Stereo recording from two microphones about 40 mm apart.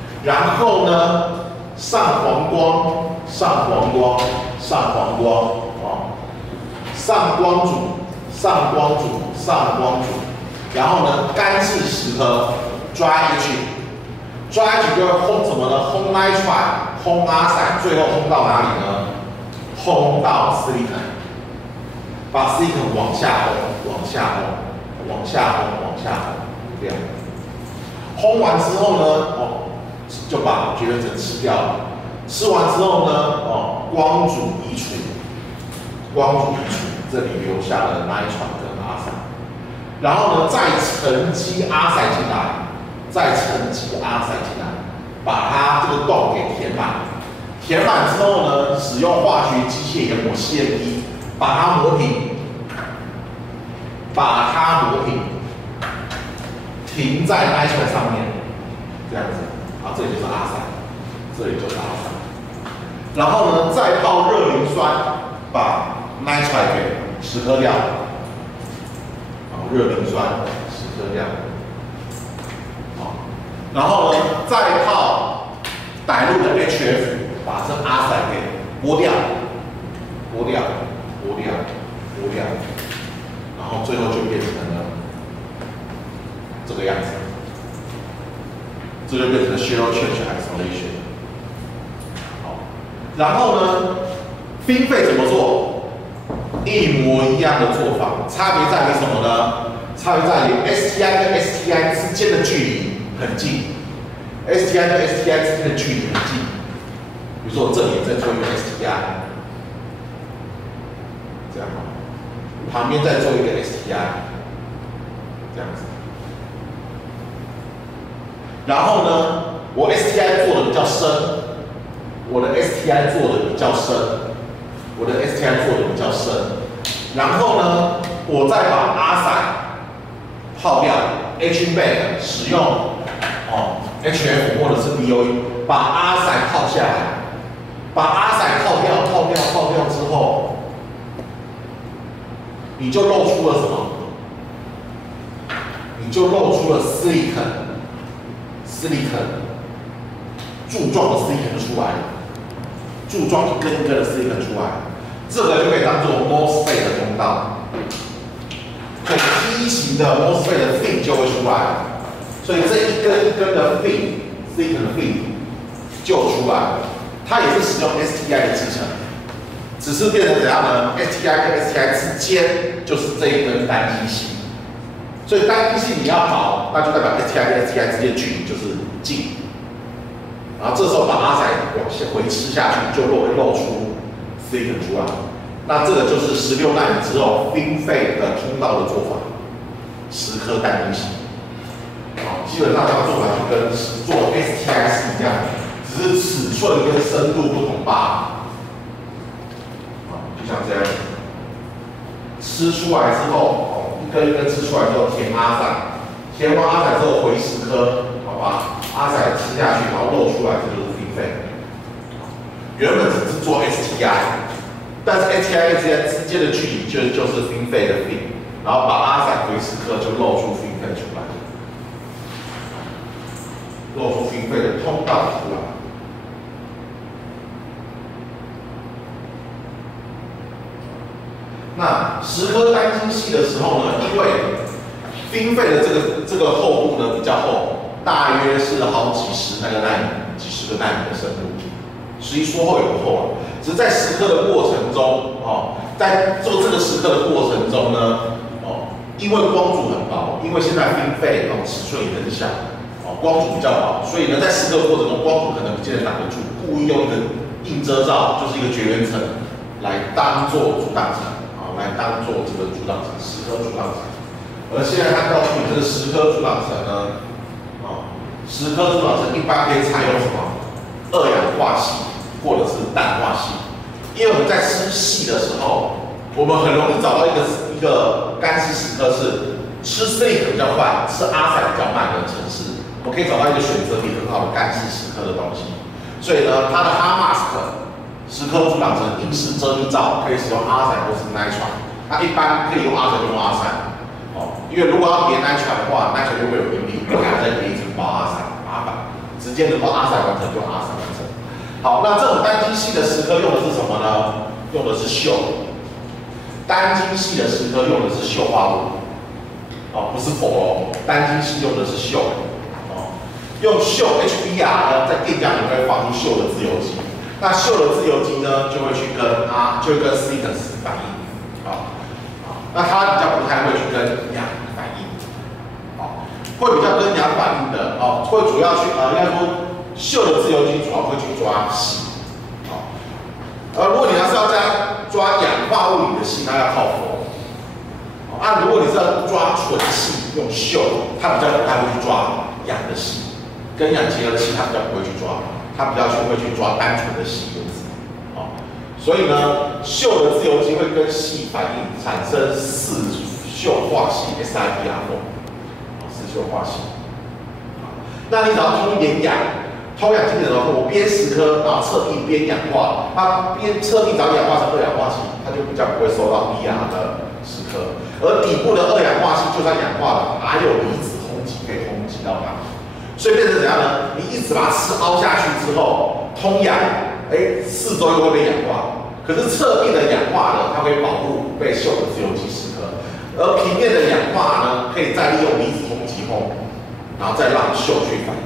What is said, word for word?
然后呢，上黄光，上黄光，上黄光啊，上光组，上光组，上光组。然后呢，干式十颗 dry itching，dry itching 就会烘什么呢？烘 nitrite， 烘阿塞，最后烘到哪里呢？烘到 silicon， 把 silicon 往下烘，往下烘，往下烘，往下烘，这样。烘完之后呢，哦，就把绝缘层吃掉了。吃完之后呢，哦，光阻移除，光阻移除，这里留下了 nitrite 跟阿塞。然后呢，再沉积阿塞进来，再沉积阿塞进来，把它这个洞给填满。填满之后呢，使用化学机械研磨 C M P， 把它磨平，把它磨平，停在 nitrite 上面，这样子。啊，这里就是阿塞，这里就是阿塞。然后呢，再泡热磷酸，把 nitrite 给蚀刻掉。啊，热磷酸蚀刻掉。好，然后呢，再泡歹入的 H F， 把这阿塞给剥掉，剥掉，剥掉，剥掉。然后最后就变成了这个样子。这就变成 zero change isolation。好，然后呢 ，fin fade 怎么做？一模一样的做法，差别在于什么呢？差别在于 S T I 跟 S T I 之间的距离很近 ，S T I 跟 S T I 之间的距离很近。比如说我这里再做一个 S T I， 这样，旁边再做一个 S T I， 这样子。然后呢，我 S T I 做的比较深，我的 S T I 做的比较深，我的 S T I 做的比较深。然后呢，我再把阿塞泡掉 ，H back 使用哦 H F 或者是 B O E， 把阿塞泡下来，把阿塞泡掉，泡掉，泡掉之后，你就露出了什么？你就露出了 silicon。silicon 柱状的 silicon 出来了，柱状一根一根的 silicon 出来，这个就可以当做 MOSFET 的通道，所以梯形的 MOSFET 的 fin 就会出来了，所以这一根一根的 fin silicon 的 fin 就出来了，它也是使用 S T I 的制成，只是变成怎样呢 ？S T I 跟 S T I 之间就是这一根单基系。所以单基系你要好，那就代表 S T I 跟 S T I 之间距离就是近，然后这时候把阿塞往下回吃下去，就会露出 silicon 出来。那这个就是十六纳米之后 fin fade 的通道的做法，十颗单基系。好，基本上这个做法就跟做 S T I 是一样，只是尺寸跟深度不同罢了。 啊，就像这样子，吃出来之后，哦，一根一根吃出来之后填阿仔，填完阿仔之后回十颗，好吧，阿仔吃下去，然后漏出来，这就是 FinFET。原本只是做 S T I， 但是 S T I 之间之间的距离就就是 FinFET 的 Fin， 然后把阿仔回十颗就露出 FinFET 出来，露出 FinFET 的通道出来。那十颗单晶细的时候呢，因为 FinFET 的这个这个厚度呢比较厚，大约是好几十那个纳米，几十个纳米的深度。实际说厚也不厚了，只是在十颗的过程中，哦，在做这个十颗的过程中呢，哦，因为光阻很薄，因为现在 FinFET 哦尺寸也很小，哦，光阻比较薄，所以呢，在十颗的过程中，光阻可能不见得挡得住，故意用一个硬遮罩，就是一个绝缘层，来当做阻挡层，啊，来当做这个阻挡层，十颗阻挡层。而现在他告诉你，这个十颗阻挡层呢，哦，十颗阻挡层一般可以采用什么？二氧化硒或者是氮化硒，因为我们在吃硒的时候，我们很容易找到一个一个干式十颗是吃 silicon 比较快，吃阿仔比较慢的程式，我们可以找到一个选择比很好的干式十颗的东西。所以呢，它的 hard mask 十颗阻挡层硬式遮蔽罩可以使用阿仔或是 nitron， 它一般可以用阿仔就用阿仔，哦，因为如果要叠 nitron 的话 ，nitron 就会有阴影，还要再叠一层包阿仔，麻烦。直接能够阿仔完成就阿仔完成。好，那这种单晶细的十颗用的是什么呢？用的是溴。单晶细的十颗用的是溴化物，哦，不是铂哦。单晶细用的是溴，哦，用溴 H B R 呢，在电浆里面会放出溴的自由基。那溴的自由基呢，就会去跟啊，就会跟 silicon 反应，好，好，那它比较不太会去跟氧反应。会比较跟氧反应的哦，会主要去呃，应该说溴的自由基主要会去抓硒，好，呃，如果你要是要加抓氧化物里的硒，那要靠铂，哦，啊，如果你是要抓纯硒用溴，它比较不太会去抓氧的硒，跟氧结合的硒它比较不会去抓，它比较去会去抓单纯的硒原子，哦，所以呢，溴的自由基会跟硒反应产生四溴化硒 S I P R 铂。溴化硒，那你只要通盐氧，通氧经典的话，我编十颗，然后测地编氧化，它编测地找氧化成二氧化硒，它就比较不会收到 B R 的十颗，而底部的二氧化硒就算氧化了，还有离子轰击可以轰击到它，所以变成怎样呢？你一直把它吃凹下去之后，通氧，哎，四周又会被氧化，可是侧面的氧化呢，它会保护被溴的自由基十颗。而平面的氧化呢，可以再利用离子轰击轰，然后再让溴去反应。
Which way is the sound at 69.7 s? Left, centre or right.
Centre.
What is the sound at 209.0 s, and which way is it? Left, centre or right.
A man's voice, centre.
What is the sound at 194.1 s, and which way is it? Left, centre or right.
Speech, centre.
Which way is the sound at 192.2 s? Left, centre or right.
Centre.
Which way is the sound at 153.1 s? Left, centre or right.
Centre.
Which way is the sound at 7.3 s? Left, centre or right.
Centre.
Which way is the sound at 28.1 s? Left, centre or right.
Centre.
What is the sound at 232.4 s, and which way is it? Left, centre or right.
A man's voice, centre.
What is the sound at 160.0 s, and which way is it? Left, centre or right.
A man's voice, centre.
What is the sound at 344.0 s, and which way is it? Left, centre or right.
A man's voice, centre.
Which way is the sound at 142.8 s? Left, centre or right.
Centre.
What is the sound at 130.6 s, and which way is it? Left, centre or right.
A man's voice, centre.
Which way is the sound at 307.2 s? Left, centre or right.
Centre.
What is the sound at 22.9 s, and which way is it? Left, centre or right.
A man's voice, centre.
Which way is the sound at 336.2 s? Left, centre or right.
Centre.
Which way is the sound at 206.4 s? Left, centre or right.
Centre.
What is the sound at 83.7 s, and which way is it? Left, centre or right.
A man's voice, centre.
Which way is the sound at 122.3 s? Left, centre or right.
Centre.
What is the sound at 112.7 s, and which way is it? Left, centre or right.
A man's voice, centre.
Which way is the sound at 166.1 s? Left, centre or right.
Centre.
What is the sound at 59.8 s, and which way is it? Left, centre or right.
Speech, centre.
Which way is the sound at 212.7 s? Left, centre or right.
Centre.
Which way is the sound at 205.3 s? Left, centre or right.
Centre.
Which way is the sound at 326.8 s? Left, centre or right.
Centre.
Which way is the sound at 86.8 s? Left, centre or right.
Centre.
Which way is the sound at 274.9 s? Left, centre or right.
Centre.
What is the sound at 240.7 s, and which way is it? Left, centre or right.
A man's voice, centre.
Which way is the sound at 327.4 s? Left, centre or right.
Centre.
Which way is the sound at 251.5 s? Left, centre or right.
Centre.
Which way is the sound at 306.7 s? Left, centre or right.
Left.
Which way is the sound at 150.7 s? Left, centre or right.
Centre.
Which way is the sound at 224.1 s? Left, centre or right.
Centre.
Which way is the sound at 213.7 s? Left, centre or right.
Centre.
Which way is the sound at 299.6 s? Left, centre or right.
Centre.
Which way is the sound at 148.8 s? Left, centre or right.
Centre.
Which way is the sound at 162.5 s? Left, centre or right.
Centre.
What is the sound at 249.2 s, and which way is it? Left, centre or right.
A man's voice, centre.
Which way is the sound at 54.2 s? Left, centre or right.
Centre.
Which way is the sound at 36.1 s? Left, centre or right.
Centre.